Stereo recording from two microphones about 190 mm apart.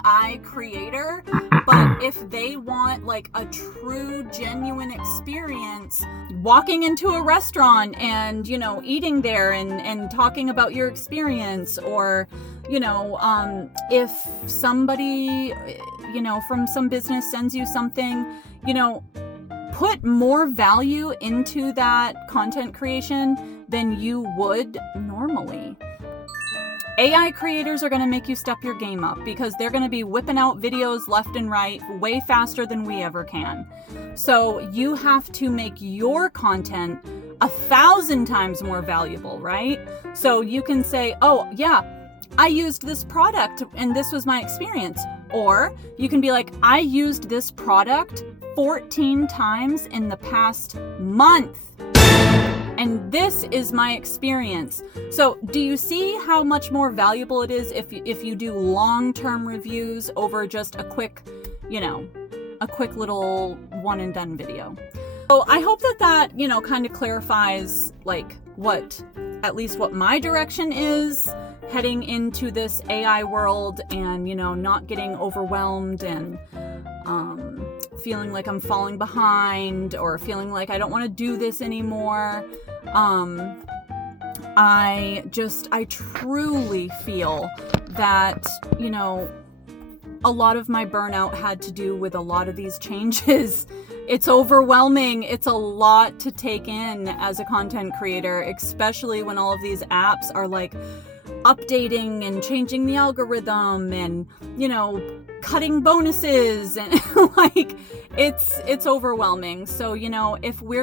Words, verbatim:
I creator, but if they want like a true, genuine experience, walking into a restaurant and, you know, eating there and, and talking about your experience, or, you know, um, if somebody, you know, from some business sends you something, you know, put more value into that content creation than you would normally. A I creators are going to make you step your game up because they're going to be whipping out videos left and right way faster than we ever can. So you have to make your content a thousand times more valuable, right? So you can say, oh yeah, I used this product and this was my experience. Or you can be like, I used this product fourteen times in the past month, and this is my experience. So do you see how much more valuable it is if you, if you do long-term reviews over just a quick, you know, a quick little one and done video? So I hope that that, you know, kind of clarifies like what, at least what my direction is heading into this A I world, and, you know, not getting overwhelmed and um, feeling like I'm falling behind or feeling like I don't want to do this anymore. Um, I just, I truly feel that, you know, a lot of my burnout had to do with a lot of these changes. It's overwhelming. It's a lot to take in as a content creator, especially when all of these apps are like updating and changing the algorithm and, you know, cutting bonuses and like it's it's overwhelming. So, you know, if we're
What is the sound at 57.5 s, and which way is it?
Speech, 10° left (ahead or behind).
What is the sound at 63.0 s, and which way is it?
Speech, 10° left (ahead or behind).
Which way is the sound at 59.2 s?
25° left (ahead or behind).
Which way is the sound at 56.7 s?
30° left (ahead or behind).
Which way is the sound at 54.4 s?
10° left (ahead or behind).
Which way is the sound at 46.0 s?
5° left (ahead or behind).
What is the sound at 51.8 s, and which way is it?
Music, centre (ahead or behind).